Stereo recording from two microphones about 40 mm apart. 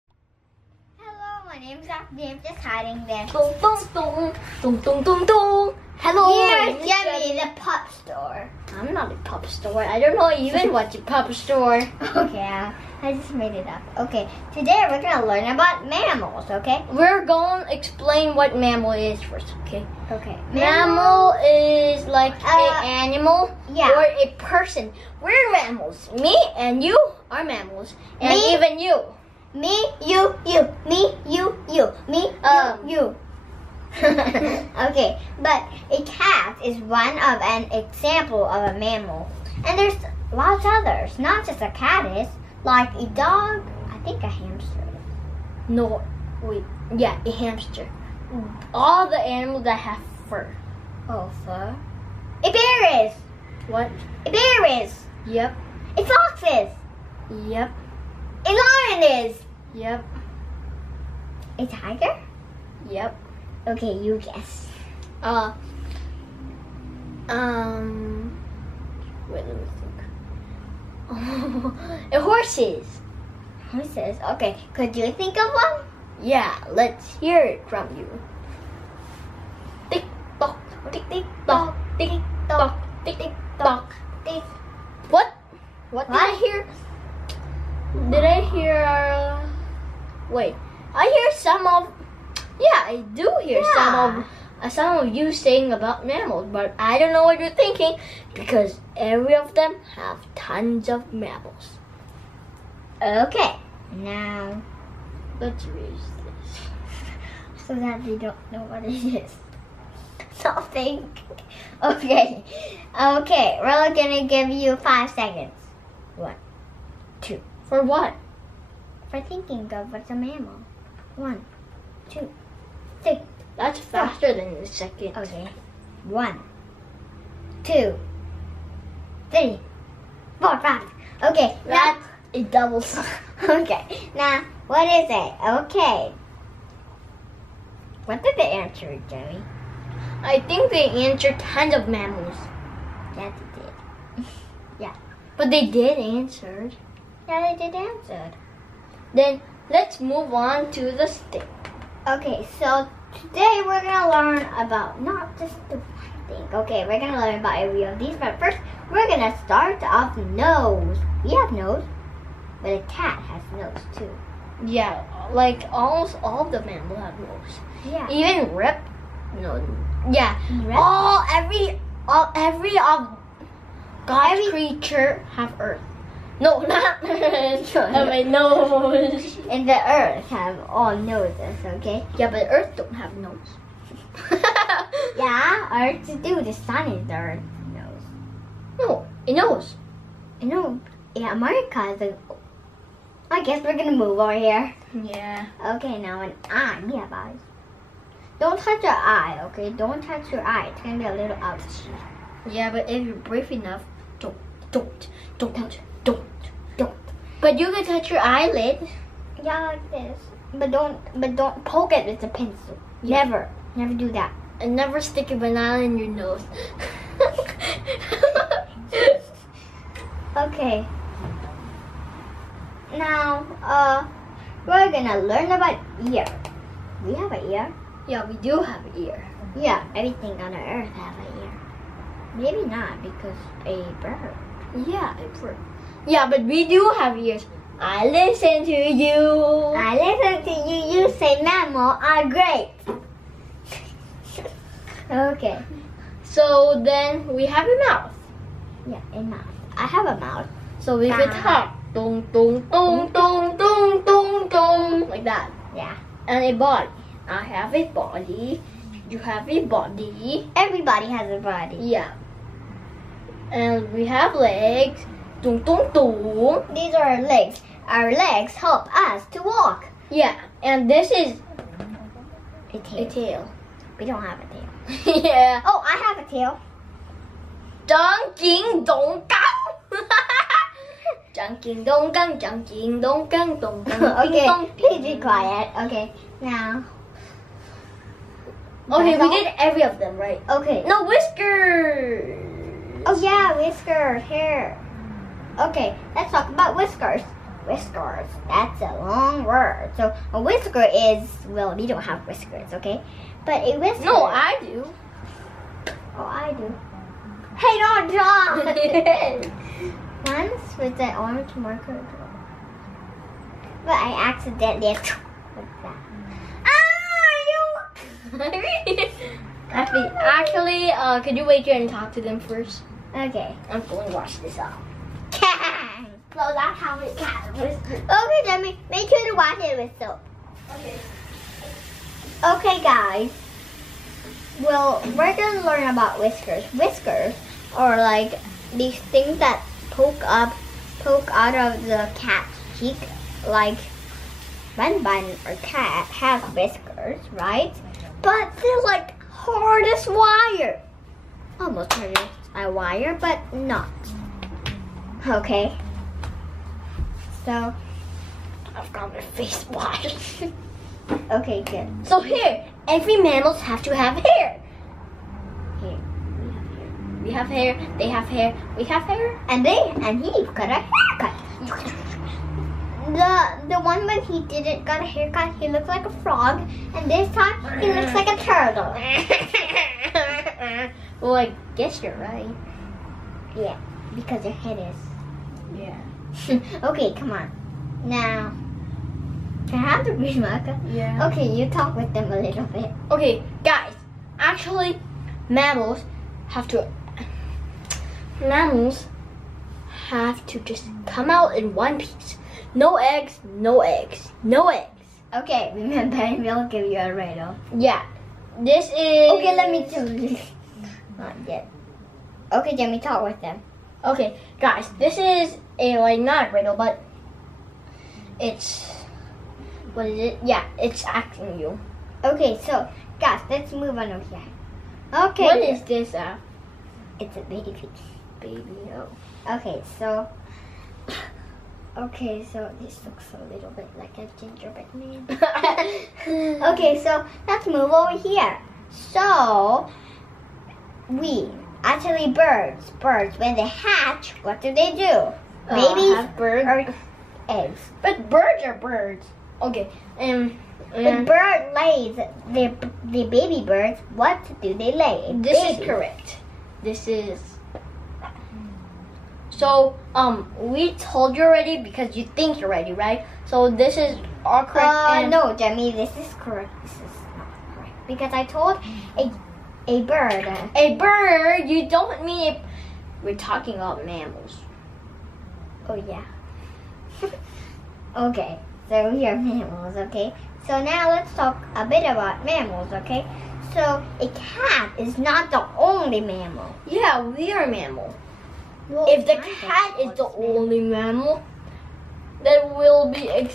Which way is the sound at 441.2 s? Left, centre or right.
Centre.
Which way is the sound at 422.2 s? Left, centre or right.
Centre.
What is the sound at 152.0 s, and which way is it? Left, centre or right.
A child's voice, centre.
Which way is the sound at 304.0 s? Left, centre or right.
Centre.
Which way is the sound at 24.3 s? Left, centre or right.
Centre.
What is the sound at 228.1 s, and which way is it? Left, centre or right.
Speech, centre.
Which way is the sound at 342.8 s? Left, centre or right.
Centre.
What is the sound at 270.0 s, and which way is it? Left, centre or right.
A child's voice, centre.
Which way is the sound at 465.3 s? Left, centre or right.
Centre.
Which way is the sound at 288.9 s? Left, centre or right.
Centre.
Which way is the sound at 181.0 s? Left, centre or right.
Centre.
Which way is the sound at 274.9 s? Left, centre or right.
Centre.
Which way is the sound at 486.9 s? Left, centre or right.
Right.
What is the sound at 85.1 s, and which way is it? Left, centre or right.
Speech, centre.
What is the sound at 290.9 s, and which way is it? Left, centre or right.
A woman's voice, centre.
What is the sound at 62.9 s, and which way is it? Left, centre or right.
Speech, right.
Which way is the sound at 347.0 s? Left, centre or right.
Centre.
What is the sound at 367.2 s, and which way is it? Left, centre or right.
A woman's voice, centre.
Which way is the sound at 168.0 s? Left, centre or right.
Centre.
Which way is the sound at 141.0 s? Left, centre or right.
Centre.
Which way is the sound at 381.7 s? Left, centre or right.
Right.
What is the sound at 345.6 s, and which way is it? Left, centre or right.
A child's voice, centre.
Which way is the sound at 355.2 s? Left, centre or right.
Centre.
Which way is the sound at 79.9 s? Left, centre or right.
Centre.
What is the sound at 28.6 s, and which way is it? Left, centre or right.
A woman's voice, centre.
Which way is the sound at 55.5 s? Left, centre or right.
Centre.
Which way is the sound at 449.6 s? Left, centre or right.
Right.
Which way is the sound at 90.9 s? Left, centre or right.
Centre.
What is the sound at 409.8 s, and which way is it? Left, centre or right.
A child's voice, centre.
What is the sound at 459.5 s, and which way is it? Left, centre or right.
A woman's voice, right.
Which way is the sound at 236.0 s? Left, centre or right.
Centre.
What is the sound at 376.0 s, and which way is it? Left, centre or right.
A child's voice, centre.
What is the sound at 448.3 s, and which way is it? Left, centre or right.
A woman's voice, right.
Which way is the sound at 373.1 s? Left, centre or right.
Left.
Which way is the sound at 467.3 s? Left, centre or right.
Centre.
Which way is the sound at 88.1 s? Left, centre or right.
Centre.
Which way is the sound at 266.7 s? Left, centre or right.
Centre.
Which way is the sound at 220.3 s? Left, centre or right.
Centre.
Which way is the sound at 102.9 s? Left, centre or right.
Centre.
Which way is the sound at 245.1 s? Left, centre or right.
Centre.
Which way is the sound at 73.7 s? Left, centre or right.
Centre.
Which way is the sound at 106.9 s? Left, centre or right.
Centre.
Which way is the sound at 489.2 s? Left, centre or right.
Centre.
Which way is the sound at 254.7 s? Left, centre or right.
Centre.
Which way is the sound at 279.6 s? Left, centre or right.
Centre.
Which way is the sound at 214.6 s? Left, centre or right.
Centre.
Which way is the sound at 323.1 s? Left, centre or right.
Centre.